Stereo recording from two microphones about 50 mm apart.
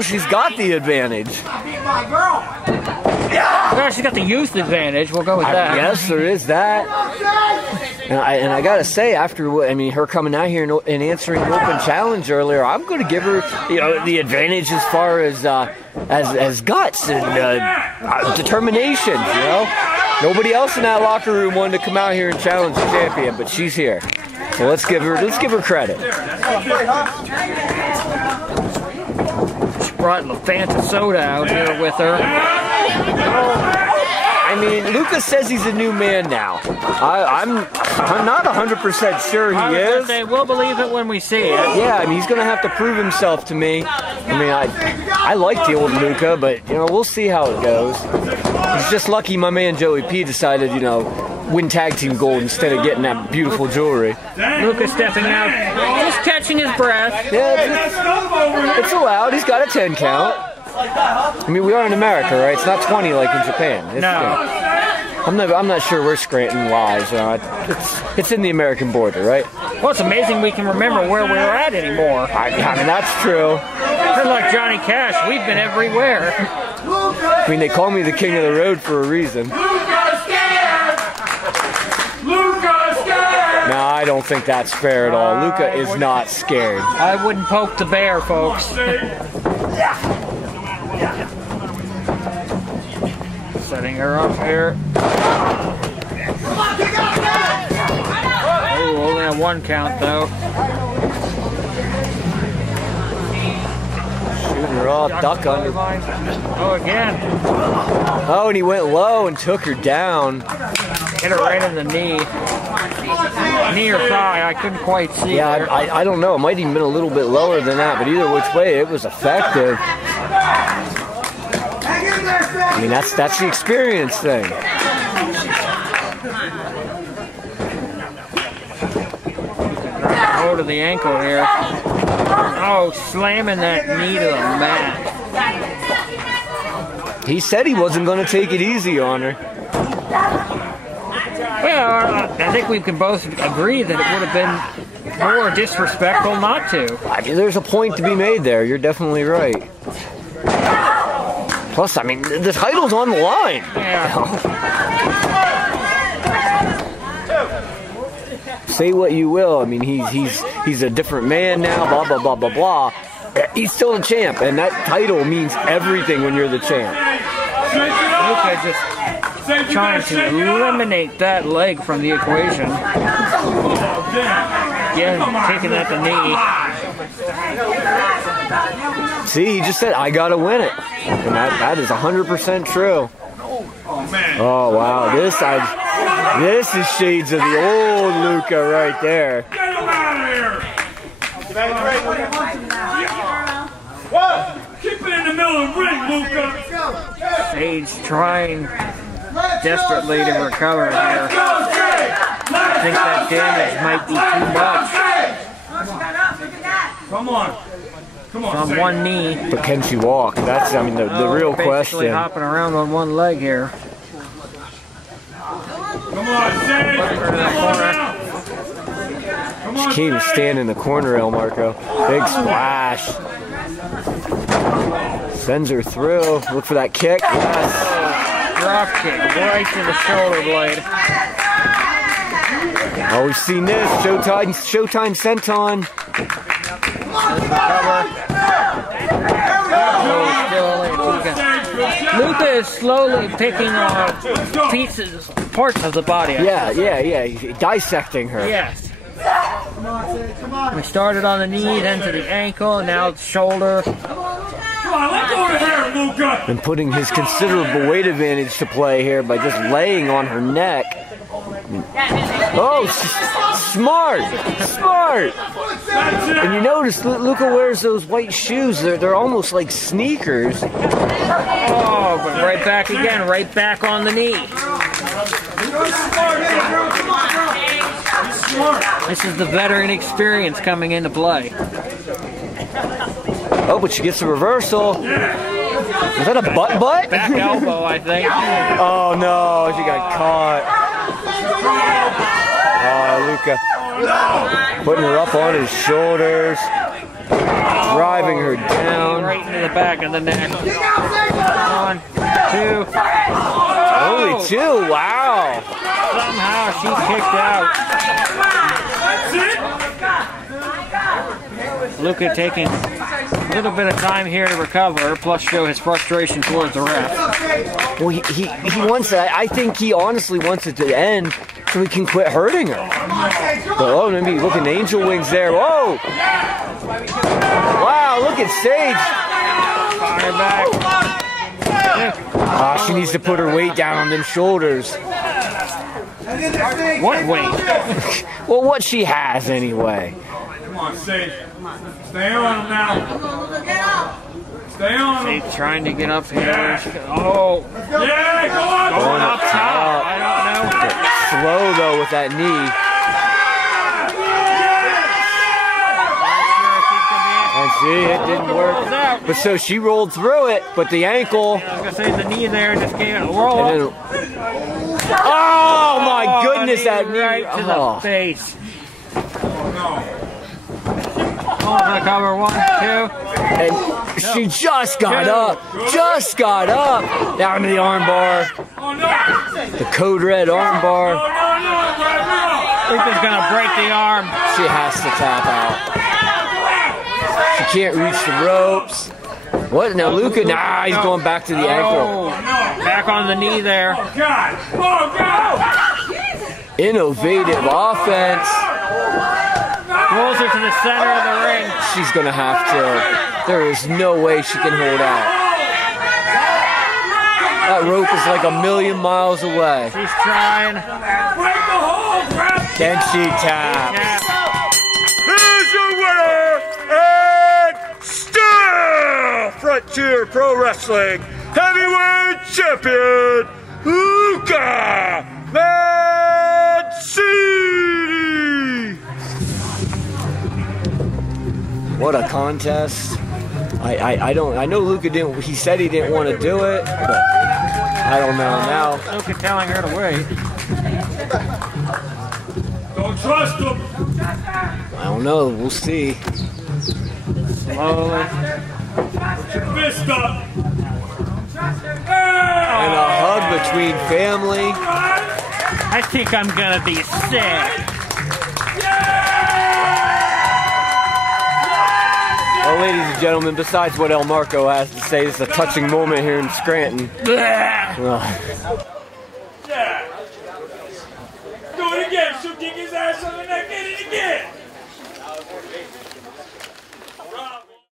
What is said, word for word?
She's got the advantage. I beat my girl. Yeah. Well, she's got the youth advantage. We'll go with that. Yes, there is that. And I, and I gotta say, after I mean her coming out here and, and answering an open challenge earlier, I'm gonna give her you know the advantage as far as uh, as as guts and uh, determination. You know, nobody else in that locker room wanted to come out here and challenge the champion, but she's here. So let's give her let's give her credit. She brought the Fanta soda out here with her. I mean, Lucas says he's a new man now. I, I'm I'm not one hundred percent sure he I was is. Gonna say, we'll believe it when we see it. Yeah, I mean, he's going to have to prove himself to me. I mean, I I like dealing with Luca, but, you know, we'll see how it goes. He's just lucky my man Joey P decided, you know, win tag team gold instead of getting that beautiful jewelry. Luca stepping out, just catching his breath. Yeah, it's, it's allowed. He's got a ten count. I mean, we are in America, right? It's not twenty like in Japan. It's, no. Uh, I'm not. I'm not sure where Scranton lies. Uh, it's it's in the American border, right? Well, it's amazing we can remember where we're at anymore. I, I mean, that's true. Kind of like Johnny Cash, we've been everywhere. I mean, they call me the king of the road for a reason. No, I don't think that's fair at all. Luca is not scared. I wouldn't poke the bear, folks. Setting her up here. Oh, only on one count though. Shooting her off, duck under. Oh, again. Oh, and he went low and took her down. Hit her right in the knee. Knee or thigh, I couldn't quite see. Yeah, I, I, I don't know. It might even been a little bit lower than that, but either which way, it was effective. I mean, that's that's the experience thing. Hold of the ankle here. Oh, slamming that knee to the mat. He said he wasn't going to take it easy on her. Well, I think we can both agree that it would have been more disrespectful not to. I mean, there's a point to be made there. You're definitely right. Plus, I mean, the title's on the line. Yeah. Say what you will. I mean, he's he's he's a different man now. Blah blah blah blah blah. He's still the champ, and that title means everything when you're the champ. Luca just trying to eliminate that leg from the equation. Again, taking at the knee. See, he just said, I gotta win it. And that, that is one hundred percent true. Oh, wow. This I, this is shades of the old Luca right there. Get him out of here! What? Keep it in the middle of the ring, Luca! Sage trying desperately to recover here. I think that damage might be too much. Come on. Come on. From one knee. But can she walk? That's, I mean, the, the oh, real question. Hopping around on one leg here. Come on, Sage. She can't even stand in the corner, El Marco. Big splash. Sends her through. Look for that kick. Yes. Drop kick right to the shoulder blade. Oh, we've seen this. Showtime, Showtime senton. Oh, Luca is slowly picking off pieces parts of the body. Yeah, yeah, yeah. Dissecting her. Yes. We started on the knee, then to the ankle, now the shoulder. Come on, let go of her, Luca! And putting his considerable weight advantage to play here by just laying on her neck. Oh, smart! Smart! And you notice Luca wears those white shoes. They're, they're almost like sneakers. Oh, but right back again, right back on the knee. This is the veteran experience coming into play. Oh, but she gets a reversal. Is that a butt butt? Back elbow, I think. Oh no, she got caught. Oh, Luca. Putting her up on his shoulders. Driving her down. Right into the back of the neck. One, two. Only two, wow. Somehow she kicked out. Luca taking a little bit of time here to recover, plus show his frustration towards the ref. Well, he, he, he wants that. I think he honestly wants it to end so he can quit hurting her. But, oh, maybe looking angel wings there. Whoa! Wow, look at Sage. On her back. Ah, she needs to put her weight down on them shoulders. What weight? Well, what she has anyway. Come on, Sage. Stay on now. Stay on. Sage trying to get up here. Yeah. Oh. Yeah, go on. Going up top. I don't know. Slow though with that knee. And see, it didn't work. But so she rolled through it, but the ankle. I was gonna say the knee there just came and roll. And then, oh my oh, goodness, that knee right to oh. the face. Oh no. Oh, for the cover, one, two. And no. she just got two. up. Just got up. Down to the arm bar. Oh, no. The code red arm bar. No, no, no, Luca's gonna break the arm. She has to tap out. She can't reach the ropes. What? Now Luca, nah, he's going back to the ankle. Back on the knee there. Oh, God. Oh, God. Innovative offense. Rolls her to the center of the ring. She's going to have to. There is no way she can hold out. That rope is like a million miles away. She's trying. Then she taps. Here's your winner, and still Frontier Pro Wrestling Heavyweight Champion, Luca Mancini. What a contest. I, I, I don't I know Luca didn't he said he didn't want to do it, but I don't know now. Luca telling her to wait. Don't trust him. I don't know, we'll see. Slowly. Put your fist up. And a hug between family. I think I'm gonna be sick. Well, ladies and gentlemen, besides what El Marco has to say, this is a touching moment here in Scranton. uh. Yeah. Do it again. She'll kick his ass on the neck. Get it again.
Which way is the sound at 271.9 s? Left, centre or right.
Right.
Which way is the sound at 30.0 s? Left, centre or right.
Right.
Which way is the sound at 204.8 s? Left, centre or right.
Right.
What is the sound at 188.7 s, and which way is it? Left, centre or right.
Speech, left.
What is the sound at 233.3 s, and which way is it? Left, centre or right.
Speech, left.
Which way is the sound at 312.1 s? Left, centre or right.
Right.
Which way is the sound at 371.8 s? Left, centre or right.
Right.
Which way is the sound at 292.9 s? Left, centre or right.
Centre.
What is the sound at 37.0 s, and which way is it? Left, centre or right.
Speech, centre.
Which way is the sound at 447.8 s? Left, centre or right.
Right.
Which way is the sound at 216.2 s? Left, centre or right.
Right.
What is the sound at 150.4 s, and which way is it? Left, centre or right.
Slam, centre.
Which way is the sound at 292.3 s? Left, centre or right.
Centre.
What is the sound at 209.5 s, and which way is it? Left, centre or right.
Speech, left.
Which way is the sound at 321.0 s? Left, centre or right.
Left.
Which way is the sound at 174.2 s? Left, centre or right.
Right.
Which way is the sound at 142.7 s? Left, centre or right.
Right.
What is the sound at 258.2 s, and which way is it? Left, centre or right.
Speech, left.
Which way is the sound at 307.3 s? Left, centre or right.
Right.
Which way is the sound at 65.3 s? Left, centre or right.
Left.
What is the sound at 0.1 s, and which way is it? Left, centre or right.
Speech, centre.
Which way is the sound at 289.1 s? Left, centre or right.
Centre.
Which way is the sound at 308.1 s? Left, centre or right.
Centre.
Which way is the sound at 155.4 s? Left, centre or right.
Centre.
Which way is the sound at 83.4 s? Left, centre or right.
Centre.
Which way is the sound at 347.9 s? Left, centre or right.
Right.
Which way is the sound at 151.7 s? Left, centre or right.
Left.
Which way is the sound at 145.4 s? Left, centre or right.
Right.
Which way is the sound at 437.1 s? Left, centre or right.
Right.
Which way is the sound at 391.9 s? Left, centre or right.
Right.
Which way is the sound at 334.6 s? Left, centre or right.
Centre.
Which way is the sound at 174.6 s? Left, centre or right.
Right.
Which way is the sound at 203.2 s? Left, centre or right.
Right.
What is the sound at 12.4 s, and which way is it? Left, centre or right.
Speech, left.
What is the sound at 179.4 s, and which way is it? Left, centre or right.
Speech, left.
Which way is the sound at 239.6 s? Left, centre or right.
Centre.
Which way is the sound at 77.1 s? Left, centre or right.
Left.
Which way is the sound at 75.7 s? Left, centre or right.
Right.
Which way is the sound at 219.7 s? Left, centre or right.
Left.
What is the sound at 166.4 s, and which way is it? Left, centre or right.
Speech, left.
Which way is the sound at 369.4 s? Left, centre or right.
Centre.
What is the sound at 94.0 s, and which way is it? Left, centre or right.
Speech, right.